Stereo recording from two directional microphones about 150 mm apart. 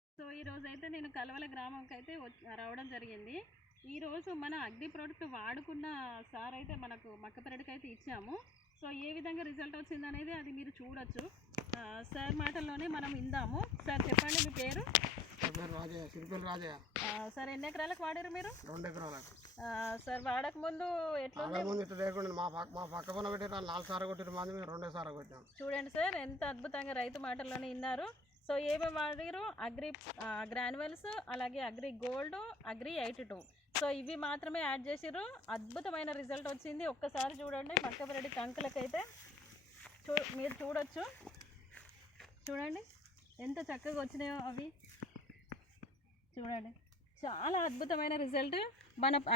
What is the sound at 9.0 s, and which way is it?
A woman's voice, 5° left (ahead or behind).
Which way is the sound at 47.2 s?
50° left (ahead or behind).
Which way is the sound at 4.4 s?
5° left (ahead or behind).